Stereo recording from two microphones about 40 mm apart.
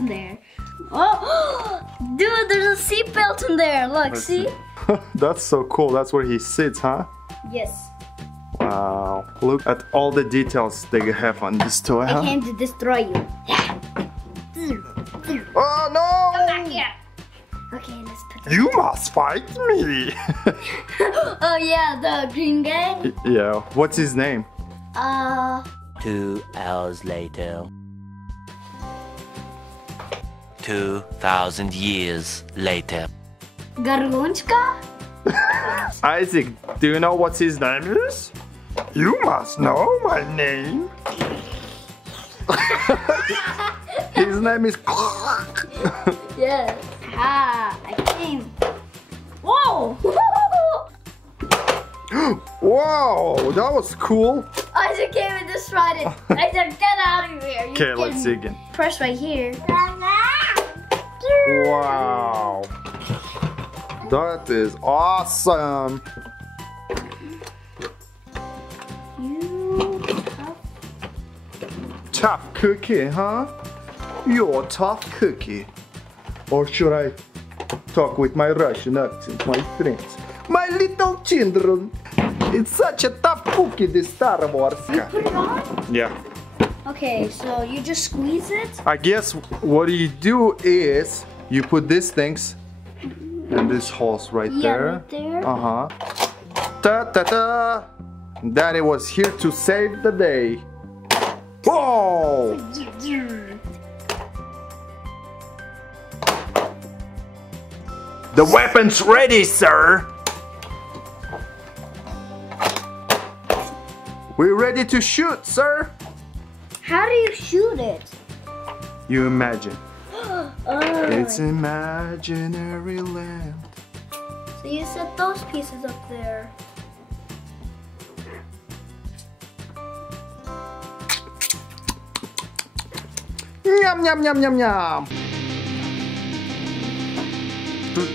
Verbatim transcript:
there. Oh, dude, there's a seatbelt in there. Look, Let's see? see? That's so cool. That's where he sits, huh? Yes. Wow. Look at all the details they have on this toy, huh? I came to destroy you. Oh, no! Come back here. Okay, let's put this. You must fight me. Oh, yeah, the green guy? Yeah. What's his name? Uh... Two hours later. Two thousand years later. Gargonchka? Isaac, do you know what his name is? You must know my name. His name is... Yes. Ah, I came. Whoa! Whoa, that was cool. Isaac came and destroyed it. Isaac, get out of here. Okay, let's see again. Press right here. Wow. That is awesome. You tough. Tough cookie, huh? You're a tough cookie. Or should I talk with my Russian accent, my friends? My little children. It's such a tough cookie, this Star Wars. You put it on? Yeah. Okay, so you just squeeze it? I guess what you do is you put these things in this holes right yeah, there. Right there. Uh-huh. Ta-ta-ta! Daddy was here to save the day. Whoa! The weapon's ready, sir! We're ready to shoot, sir! How do you shoot it? You imagine. Oh, it's imaginary land. So you set those pieces up there. Yum, yum, yum, yum, yum.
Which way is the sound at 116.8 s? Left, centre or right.
Centre.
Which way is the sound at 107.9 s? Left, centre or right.
Centre.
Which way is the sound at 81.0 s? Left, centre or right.
Left.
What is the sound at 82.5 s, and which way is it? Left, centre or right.
Speech, centre.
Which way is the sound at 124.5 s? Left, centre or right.
Centre.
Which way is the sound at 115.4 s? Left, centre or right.
Left.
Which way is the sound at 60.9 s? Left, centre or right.
Centre.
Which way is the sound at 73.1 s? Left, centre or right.
Centre.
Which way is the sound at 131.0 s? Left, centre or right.
Left.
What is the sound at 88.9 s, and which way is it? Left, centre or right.
Speech, left.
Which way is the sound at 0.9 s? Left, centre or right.
Centre.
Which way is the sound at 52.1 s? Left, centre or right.
Left.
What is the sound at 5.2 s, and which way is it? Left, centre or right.
Chopping, centre.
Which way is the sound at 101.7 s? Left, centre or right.
Centre.